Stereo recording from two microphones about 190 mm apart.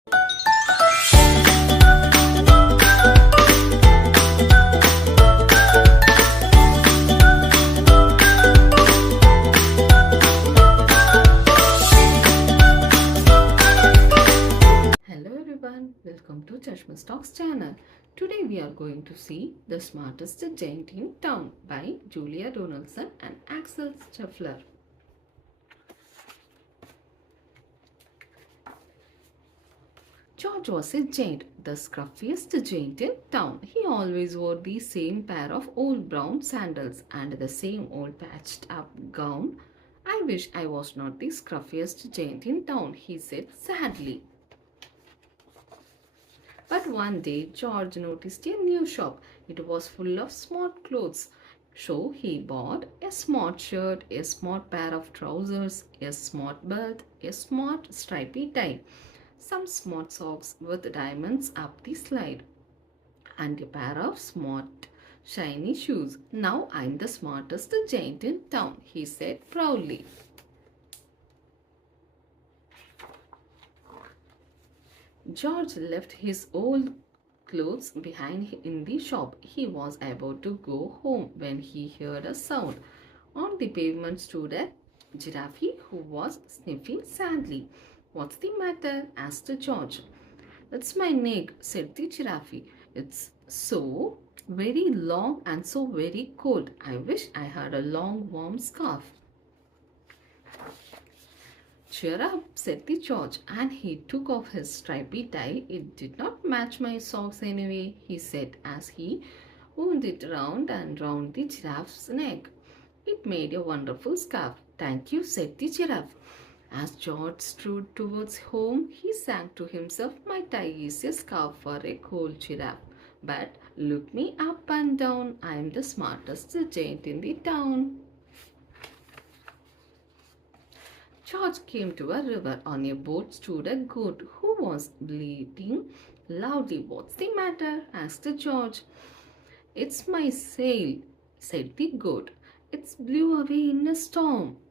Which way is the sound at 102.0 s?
60° right (ahead or behind).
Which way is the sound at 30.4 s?
55° right (ahead or behind).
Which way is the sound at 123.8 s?
55° right (ahead or behind).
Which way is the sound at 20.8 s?
50° right (ahead or behind).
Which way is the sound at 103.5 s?
60° right (ahead or behind).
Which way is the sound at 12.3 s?
Centre (ahead or behind).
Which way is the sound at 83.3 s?
60° right (ahead or behind).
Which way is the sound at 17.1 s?
55° right (ahead or behind).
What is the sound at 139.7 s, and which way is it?
A woman's voice, 55° right (ahead or behind).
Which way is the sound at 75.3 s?
60° right (ahead or behind).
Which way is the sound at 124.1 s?
55° right (ahead or behind).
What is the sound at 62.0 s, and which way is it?
A woman's voice, 55° right (ahead or behind).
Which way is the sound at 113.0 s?
60° right (ahead or behind).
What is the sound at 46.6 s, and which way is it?
Speech, 55° right (ahead or behind).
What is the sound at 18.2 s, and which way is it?
A woman's voice, 50° right (ahead or behind).